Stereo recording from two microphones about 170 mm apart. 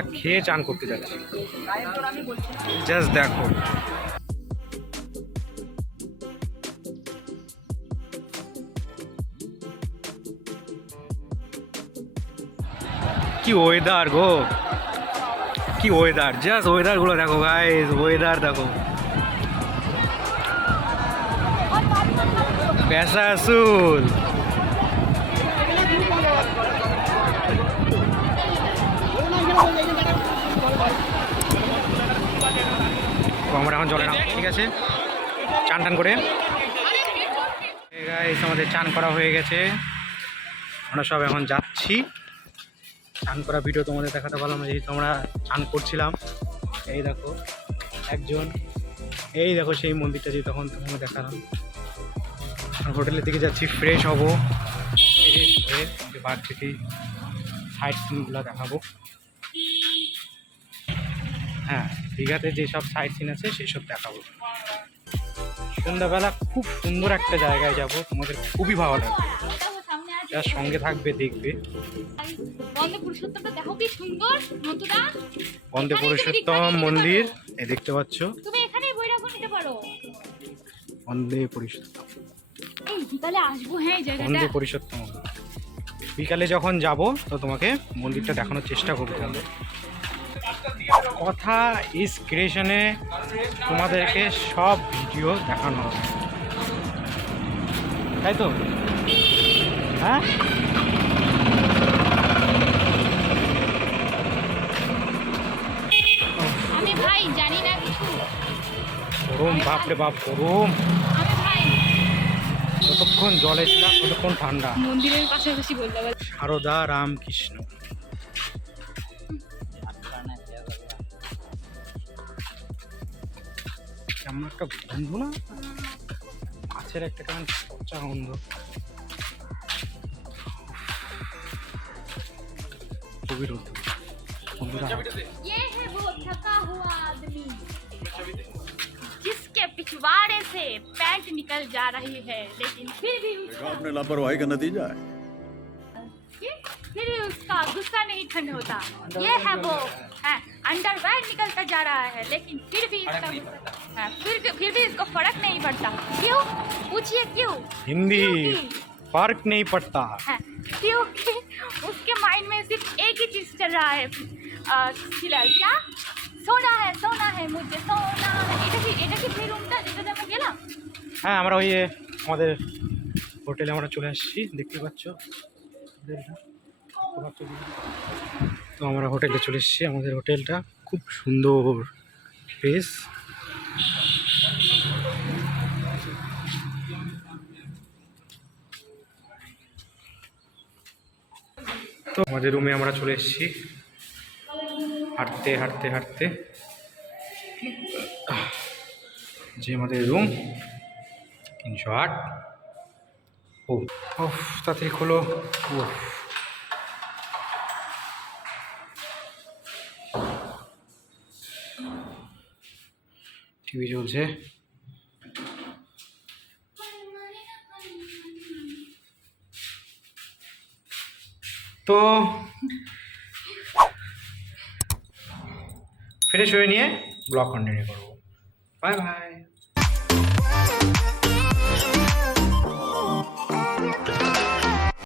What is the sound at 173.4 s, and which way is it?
Speech, 15° right (ahead or behind).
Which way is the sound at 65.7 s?
Centre (ahead or behind).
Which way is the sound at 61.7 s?
Centre (ahead or behind).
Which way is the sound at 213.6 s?
15° left (ahead or behind).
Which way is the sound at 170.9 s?
Centre (ahead or behind).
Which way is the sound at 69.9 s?
55° left (ahead or behind).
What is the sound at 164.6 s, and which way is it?
Speech, 15° left (ahead or behind).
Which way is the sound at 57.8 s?
Centre (ahead or behind).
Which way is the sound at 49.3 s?
35° left (ahead or behind).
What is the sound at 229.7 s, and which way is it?
Music, centre (ahead or behind).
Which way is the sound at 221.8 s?
10° left (ahead or behind).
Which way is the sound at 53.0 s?
20° left (ahead or behind).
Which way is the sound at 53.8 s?
Centre (ahead or behind).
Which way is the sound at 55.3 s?
Centre (ahead or behind).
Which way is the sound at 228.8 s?
10° left (ahead or behind).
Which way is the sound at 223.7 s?
Centre (ahead or behind).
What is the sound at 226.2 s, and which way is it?
Speech, 5° left (ahead or behind).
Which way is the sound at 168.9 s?
15° left (ahead or behind).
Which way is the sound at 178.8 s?
5° left (ahead or behind).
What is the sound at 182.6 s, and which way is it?
Speech, centre (ahead or behind).